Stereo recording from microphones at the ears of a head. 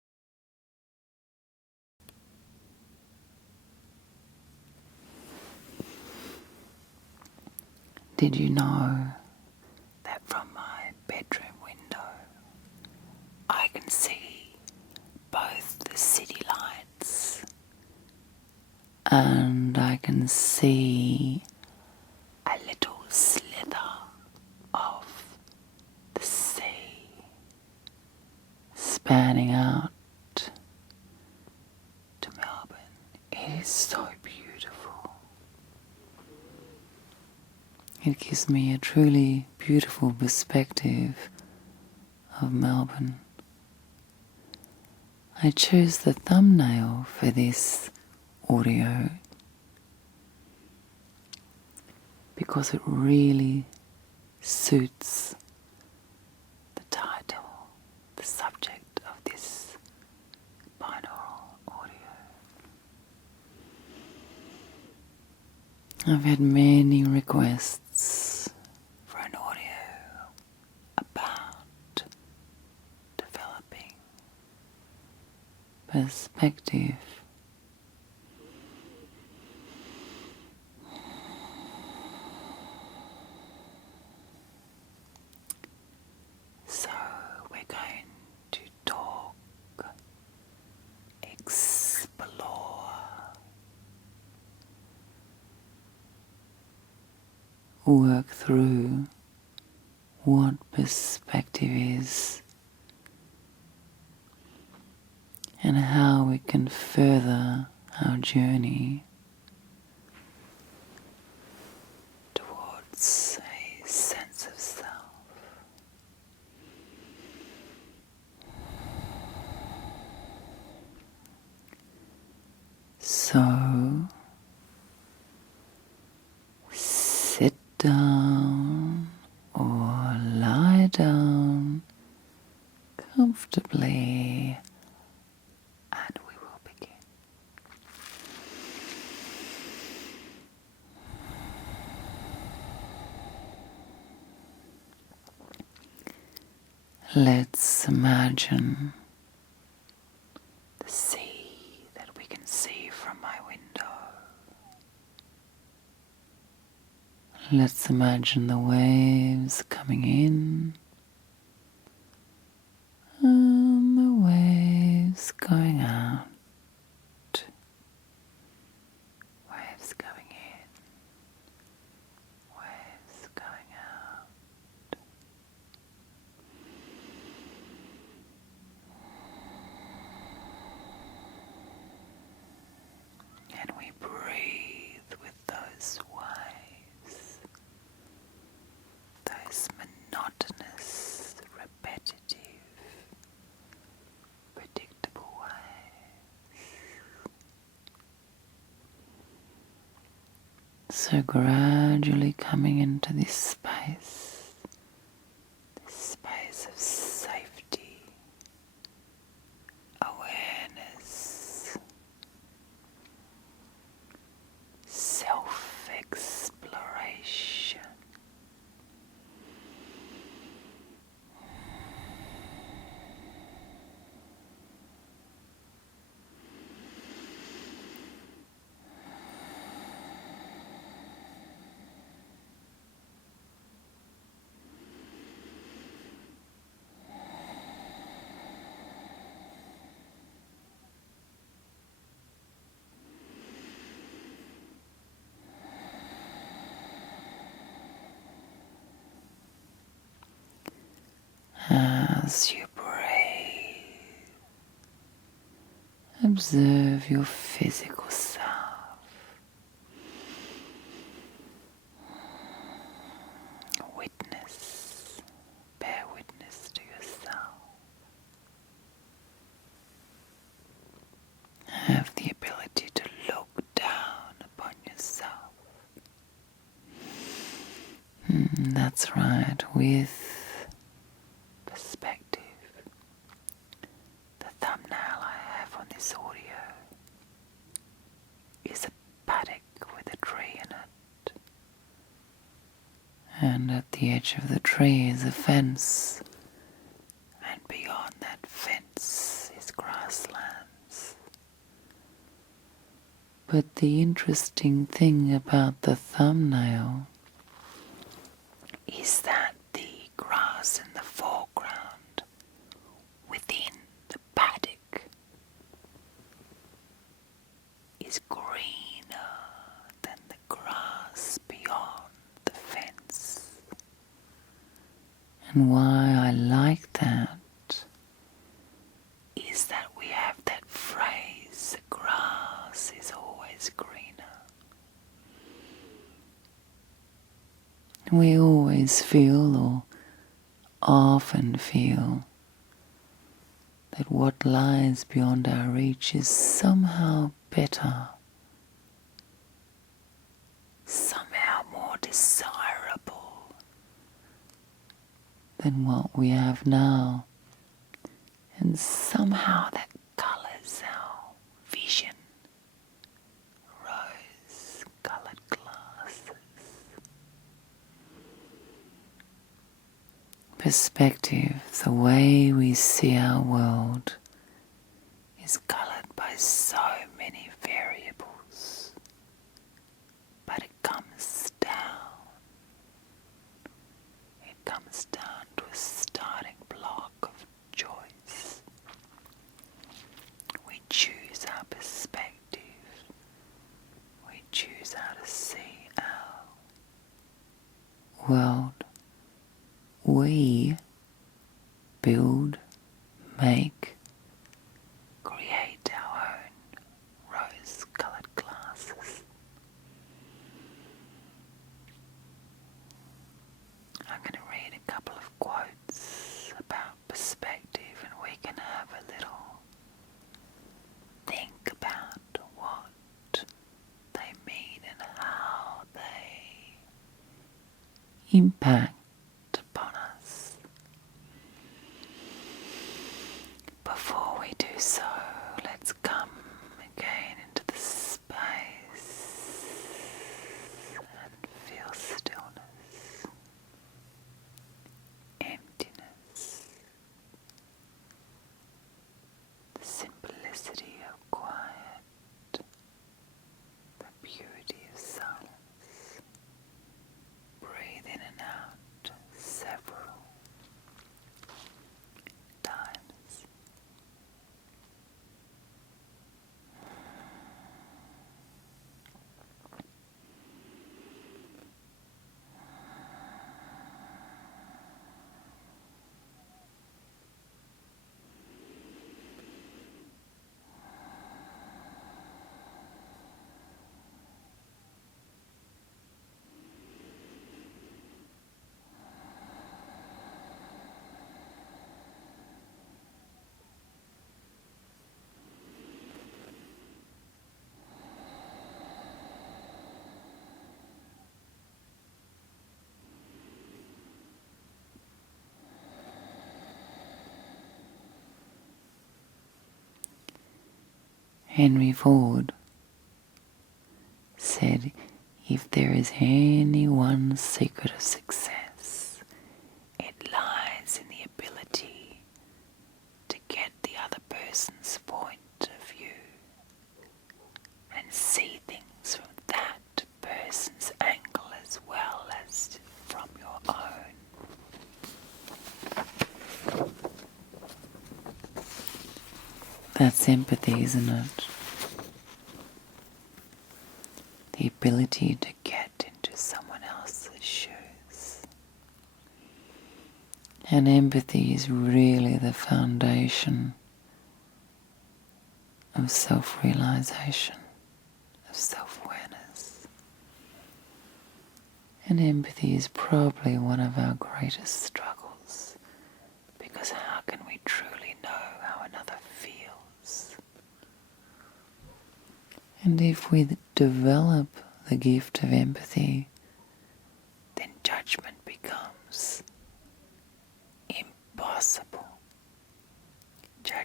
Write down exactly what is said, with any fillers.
Did you know that from my bedroom window I can see both the city lights and I can see a little slither of the sea spanning out to Melbourne? It is so beautiful. It gives me a truly beautiful perspective of Melbourne. I chose the thumbnail for this audio because it really suits the title, the subject of this binaural audio. I've had many requests for an audio about developing perspective. So we're going to talk, explore, work through what perspective is and how we can further our journey towards a sense of self. So sit down or lie down comfortably and we will begin. Let's imagine the sea that we can see from my window. Let's imagine the waves coming in and the waves going out. Waves going in, waves going out. And we breathe with those waves, those monotonous, repetitive, predictable waves. So gradually coming into this space, this space of safety, awareness, self-exploration. As you breathe, observe your physical self. Witness, bear witness to yourself. Have the ability to look down upon yourself. Mm, that's right, with perspective. The thumbnail I have on this audio is a paddock with a tree in it, And at the edge of the tree is a fence, and beyond that fence is grasslands. But the interesting thing about the thumbnail is that the grass in the foreground within the paddock is greener than the grass beyond the fence. And why I like that is that we have that phrase, the grass is always greener. We always feel, or often feel, that what lies beyond our reach is somehow better, somehow more desirable than what we have now, and somehow that colours our vision. Rose-coloured glasses. Perspective, the way we see our world, is coloured by so many variables, but it comes down. It comes down to a starting block of choice. We choose our perspective. We choose how to see our world. We build, make, create our own rose-coloured glasses. I'm going to read a couple of quotes about perspective, and we can have a little think about what they mean and how they impact upon us. Before we do so, let's come again into the space and feel stillness, emptiness, the simplicity of quiet, the purity of silence. Breathe in and out several times. Henry Ford said, if there is any one secret of success, it lies in the ability to get the other person's point of view and see things from that person's angle as well as from your own. That's empathy, isn't it? The ability to get into someone else's shoes. And empathy is really the foundation of self-realization, of self-awareness. And empathy is probably one of our greatest struggles, because how can we truly know how another feels? And if we develop the gift of empathy, then judgment becomes impossible.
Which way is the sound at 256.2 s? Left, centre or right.
Right.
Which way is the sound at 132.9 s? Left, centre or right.
Left.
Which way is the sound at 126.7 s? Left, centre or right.
Right.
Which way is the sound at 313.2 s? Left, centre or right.
Right.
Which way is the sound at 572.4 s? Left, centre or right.
Left.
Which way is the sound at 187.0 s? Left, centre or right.
Right.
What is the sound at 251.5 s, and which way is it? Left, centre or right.
Whispering, left.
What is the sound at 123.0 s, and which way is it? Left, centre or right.
Whispering, left.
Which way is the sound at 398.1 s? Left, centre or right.
Left.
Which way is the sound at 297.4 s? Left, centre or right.
Left.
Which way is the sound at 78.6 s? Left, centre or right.
Right.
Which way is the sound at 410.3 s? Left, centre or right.
Right.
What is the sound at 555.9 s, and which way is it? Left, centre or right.
Speech, left.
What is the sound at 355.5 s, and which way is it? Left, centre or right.
Speech, right.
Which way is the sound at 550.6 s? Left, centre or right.
Left.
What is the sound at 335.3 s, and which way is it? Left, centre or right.
Snort, right.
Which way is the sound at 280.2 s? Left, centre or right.
Left.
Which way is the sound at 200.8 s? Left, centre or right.
Right.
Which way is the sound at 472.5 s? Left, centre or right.
Right.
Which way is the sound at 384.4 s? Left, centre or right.
Right.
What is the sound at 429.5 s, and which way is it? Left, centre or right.
Whispering, right.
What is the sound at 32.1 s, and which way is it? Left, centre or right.
Whispering, right.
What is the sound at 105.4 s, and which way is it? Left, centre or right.
Speech, right.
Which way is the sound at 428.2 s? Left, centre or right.
Right.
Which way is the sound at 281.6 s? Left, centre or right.
Right.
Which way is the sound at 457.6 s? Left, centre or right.
Left.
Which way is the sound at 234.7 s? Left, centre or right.
Left.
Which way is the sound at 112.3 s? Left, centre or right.
Left.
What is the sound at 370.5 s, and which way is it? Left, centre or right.
Speech, left.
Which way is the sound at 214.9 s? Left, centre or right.
Right.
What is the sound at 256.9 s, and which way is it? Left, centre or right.
Whispering, right.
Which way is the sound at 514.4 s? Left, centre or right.
Right.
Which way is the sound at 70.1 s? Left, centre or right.
Left.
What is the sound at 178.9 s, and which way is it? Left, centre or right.
Vehicle, right.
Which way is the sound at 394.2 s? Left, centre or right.
Left.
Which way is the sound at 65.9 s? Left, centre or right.
Left.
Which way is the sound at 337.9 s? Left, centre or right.
Right.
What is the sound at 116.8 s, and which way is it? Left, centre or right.
Vehicle, left.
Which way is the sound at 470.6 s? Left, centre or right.
Right.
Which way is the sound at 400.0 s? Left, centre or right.
Left.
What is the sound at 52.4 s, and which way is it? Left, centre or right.
Speech, right.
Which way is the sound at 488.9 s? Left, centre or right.
Left.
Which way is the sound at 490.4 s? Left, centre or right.
Left.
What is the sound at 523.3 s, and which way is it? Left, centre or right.
Whispering, right.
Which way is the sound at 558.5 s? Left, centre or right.
Left.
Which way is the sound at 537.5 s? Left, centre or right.
Left.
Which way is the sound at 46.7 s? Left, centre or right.
Left.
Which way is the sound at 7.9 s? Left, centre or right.
Right.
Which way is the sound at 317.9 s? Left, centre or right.
Left.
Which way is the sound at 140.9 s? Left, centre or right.
Left.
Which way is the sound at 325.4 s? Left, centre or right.
Left.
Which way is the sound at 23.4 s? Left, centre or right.
Right.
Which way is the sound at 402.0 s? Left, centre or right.
Left.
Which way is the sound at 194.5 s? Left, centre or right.
Right.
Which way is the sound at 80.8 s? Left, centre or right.
Right.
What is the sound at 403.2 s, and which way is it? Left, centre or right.
Whispering, left.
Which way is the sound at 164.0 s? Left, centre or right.
Left.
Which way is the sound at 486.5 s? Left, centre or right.
Left.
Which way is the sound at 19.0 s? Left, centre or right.
Left.